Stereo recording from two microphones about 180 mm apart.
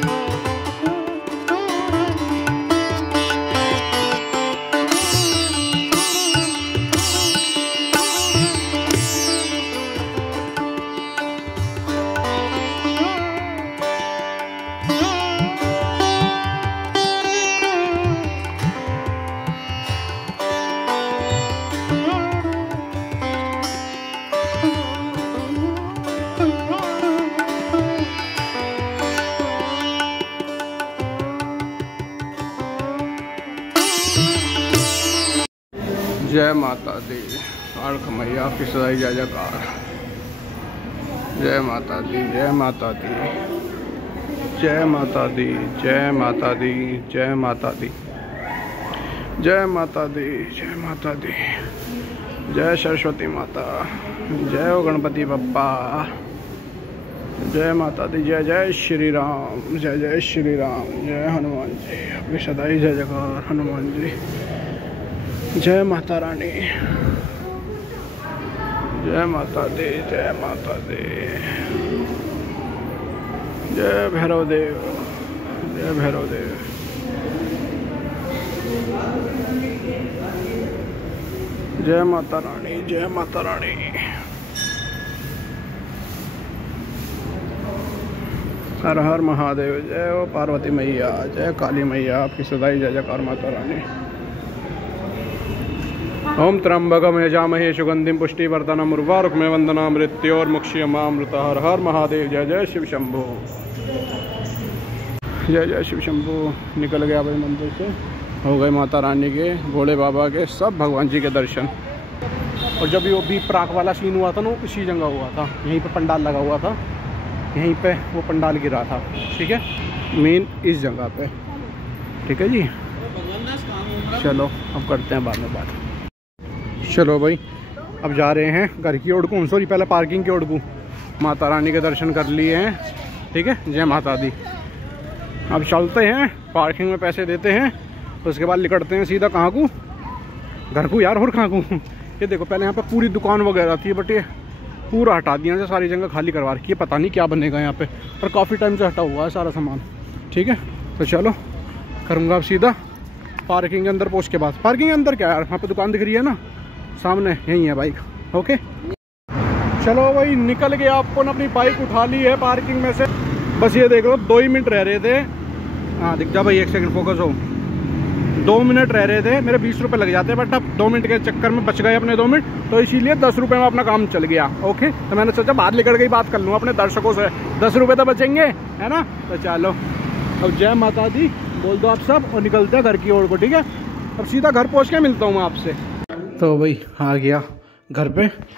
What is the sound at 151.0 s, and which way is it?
Speech, 15° right (ahead or behind).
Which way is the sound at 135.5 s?
10° right (ahead or behind).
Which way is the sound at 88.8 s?
10° right (ahead or behind).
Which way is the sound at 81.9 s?
10° right (ahead or behind).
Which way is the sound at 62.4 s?
10° right (ahead or behind).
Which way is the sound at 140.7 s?
15° right (ahead or behind).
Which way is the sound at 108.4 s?
35° right (ahead or behind).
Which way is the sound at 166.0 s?
Centre (ahead or behind).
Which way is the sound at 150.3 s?
30° right (ahead or behind).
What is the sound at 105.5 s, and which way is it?
A man's voice, 10° right (ahead or behind).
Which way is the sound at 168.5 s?
5° right (ahead or behind).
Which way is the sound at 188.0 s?
35° right (ahead or behind).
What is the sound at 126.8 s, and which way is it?
Speech, 20° right (ahead or behind).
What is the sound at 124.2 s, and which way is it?
Speech, 15° right (ahead or behind).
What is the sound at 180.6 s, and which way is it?
Speech, 50° left (ahead or behind).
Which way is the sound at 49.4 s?
Centre (ahead or behind).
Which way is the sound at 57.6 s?
10° right (ahead or behind).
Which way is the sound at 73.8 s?
5° right (ahead or behind).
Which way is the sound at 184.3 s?
15° right (ahead or behind).